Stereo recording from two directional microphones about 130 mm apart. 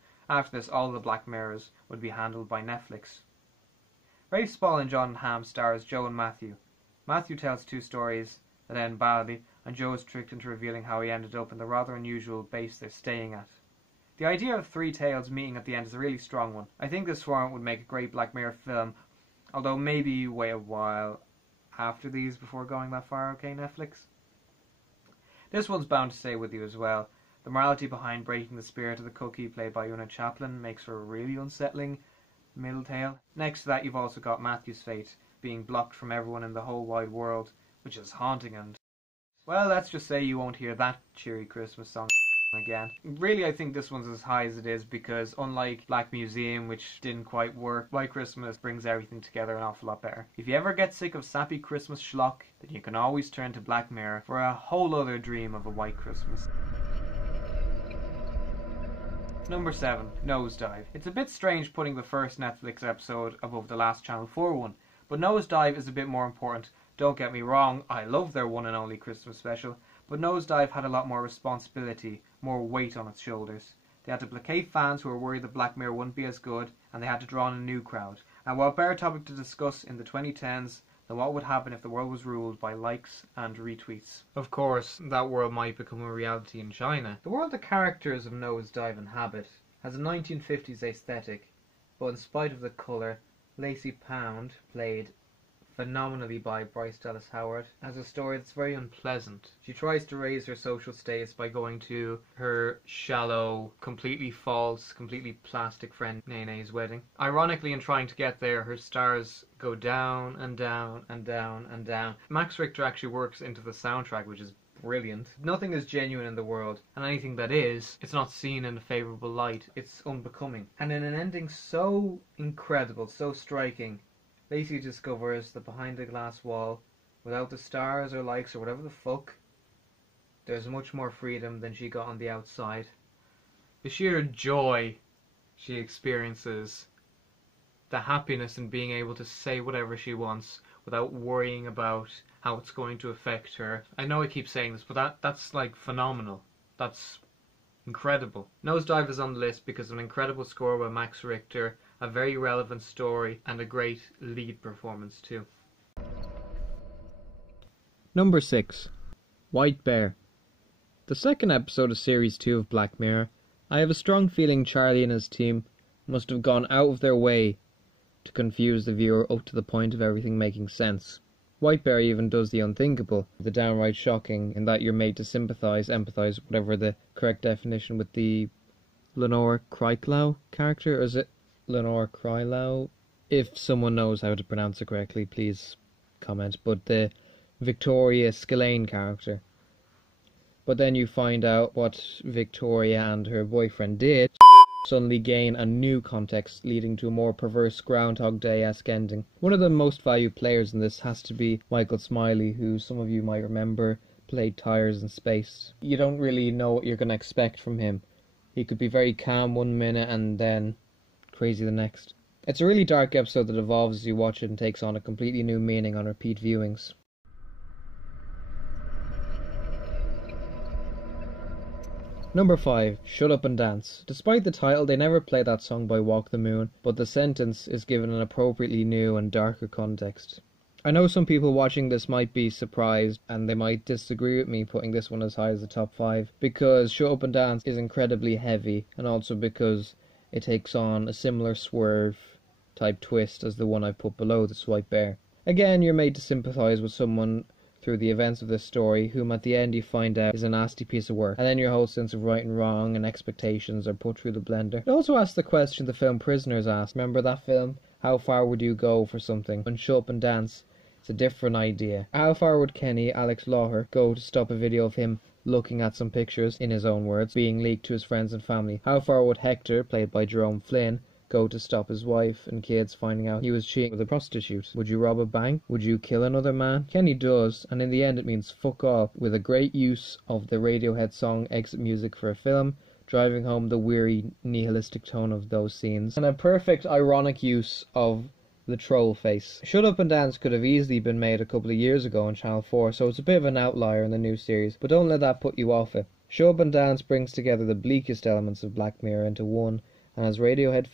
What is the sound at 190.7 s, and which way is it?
Speech, 35° left (ahead or behind).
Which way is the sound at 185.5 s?
30° left (ahead or behind).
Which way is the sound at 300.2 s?
35° left (ahead or behind).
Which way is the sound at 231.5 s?
35° left (ahead or behind).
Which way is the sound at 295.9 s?
60° right (ahead or behind).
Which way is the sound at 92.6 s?
20° right (ahead or behind).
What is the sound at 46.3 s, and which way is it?
Speech, 15° right (ahead or behind).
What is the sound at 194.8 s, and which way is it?
Speech, 40° left (ahead or behind).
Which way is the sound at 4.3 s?
15° right (ahead or behind).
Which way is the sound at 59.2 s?
15° right (ahead or behind).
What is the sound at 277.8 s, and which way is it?
Speech, 35° left (ahead or behind).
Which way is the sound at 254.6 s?
35° left (ahead or behind).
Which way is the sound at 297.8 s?
50° right (ahead or behind).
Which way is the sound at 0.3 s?
15° right (ahead or behind).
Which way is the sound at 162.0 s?
35° left (ahead or behind).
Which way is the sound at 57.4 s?
Centre (ahead or behind).